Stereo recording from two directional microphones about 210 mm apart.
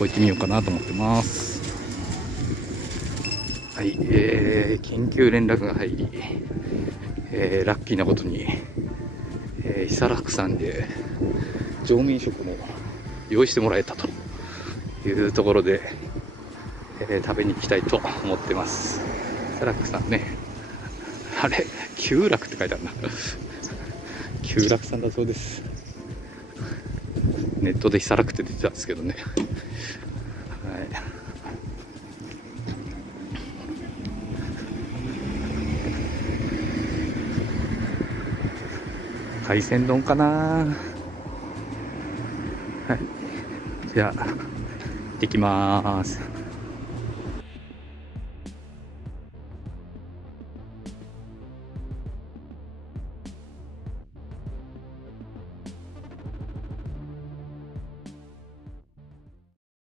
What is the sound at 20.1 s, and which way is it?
Speech, 5° right (ahead or behind).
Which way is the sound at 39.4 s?
10° right (ahead or behind).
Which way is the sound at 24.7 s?
30° right (ahead or behind).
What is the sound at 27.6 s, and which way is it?
Speech, 5° right (ahead or behind).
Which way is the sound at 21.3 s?
5° right (ahead or behind).